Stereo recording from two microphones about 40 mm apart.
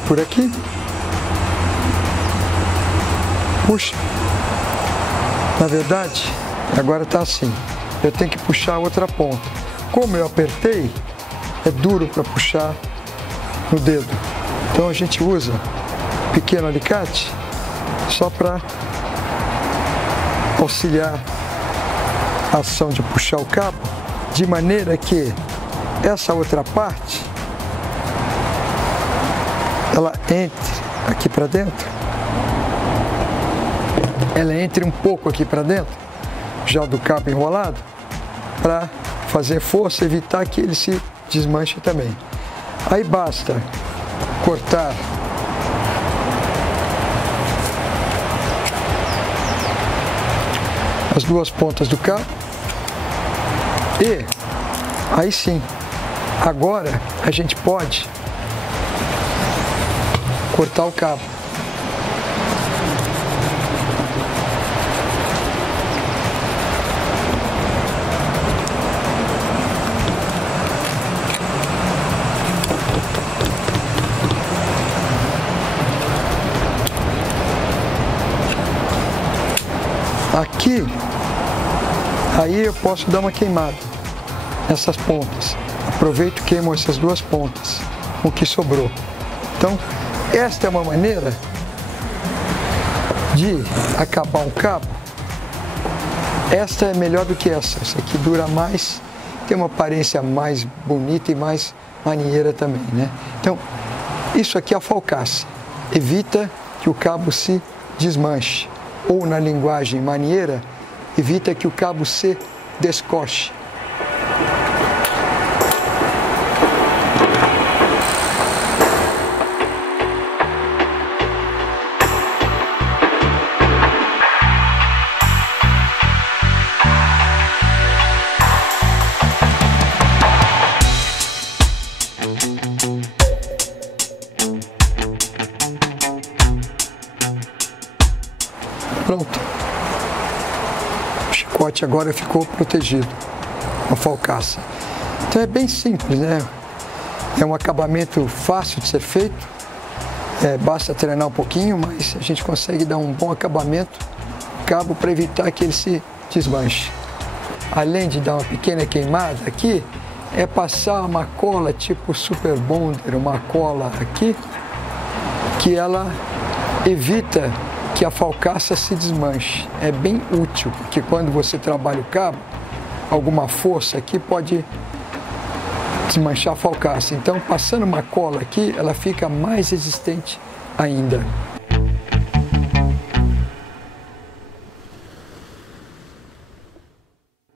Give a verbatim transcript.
Por aqui. Puxa. Na verdade, agora tá assim. Eu tenho que puxar a outra ponta. Como eu apertei, é duro para puxar no dedo. Então a gente usa pequeno alicate só para auxiliar a ação de puxar o cabo, de maneira que essa outra parte ela entre aqui para dentro, ela entre um pouco aqui para dentro, já do cabo enrolado, para fazer força, evitar que ele se desmanche também. Aí basta cortar as duas pontas do cabo e aí sim, agora a gente pode cortar o cabo. Aqui, aí eu posso dar uma queimada nessas pontas. Aproveito e queimo essas duas pontas, o que sobrou. Então, esta é uma maneira de acabar um cabo. Esta é melhor do que essa. Essa aqui dura mais, tem uma aparência mais bonita e mais maneira também, né? Então, isso aqui é alfalcace. Evita que o cabo se desmanche. Ou na linguagem maneira, evita que o cabo se descoche. Pronto. O chicote agora ficou protegido, a alfalcaça. Então é bem simples, né? É um acabamento fácil de ser feito. É, basta treinar um pouquinho, mas a gente consegue dar um bom acabamento no cabo para evitar que ele se desmanche. Além de dar uma pequena queimada aqui, é passar uma cola tipo Super Bonder, uma cola aqui, que ela evita que a alfalcaça se desmanche. É bem útil, porque quando você trabalha o cabo, alguma força aqui pode desmanchar a alfalcaça. Então, passando uma cola aqui, ela fica mais resistente ainda.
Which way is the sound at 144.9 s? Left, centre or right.
Centre.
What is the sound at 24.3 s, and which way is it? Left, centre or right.
Speech, centre.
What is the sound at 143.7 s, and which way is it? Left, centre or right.
Vehicle, centre.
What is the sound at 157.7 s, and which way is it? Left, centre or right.
Speech, right.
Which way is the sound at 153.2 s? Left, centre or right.
Centre.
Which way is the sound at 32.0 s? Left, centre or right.
Centre.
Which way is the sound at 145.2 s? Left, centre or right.
Centre.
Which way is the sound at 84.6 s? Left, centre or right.
Centre.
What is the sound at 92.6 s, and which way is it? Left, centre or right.
Vehicle, centre.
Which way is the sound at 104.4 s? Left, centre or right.
Centre.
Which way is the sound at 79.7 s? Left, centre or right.
Centre.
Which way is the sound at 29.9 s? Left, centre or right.
Centre.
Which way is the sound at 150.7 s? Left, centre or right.
Right.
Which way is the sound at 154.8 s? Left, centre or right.
Centre.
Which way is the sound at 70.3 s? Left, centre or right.
Centre.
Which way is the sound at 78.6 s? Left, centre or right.
Centre.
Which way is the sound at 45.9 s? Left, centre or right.
Centre.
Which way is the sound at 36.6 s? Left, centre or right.
Centre.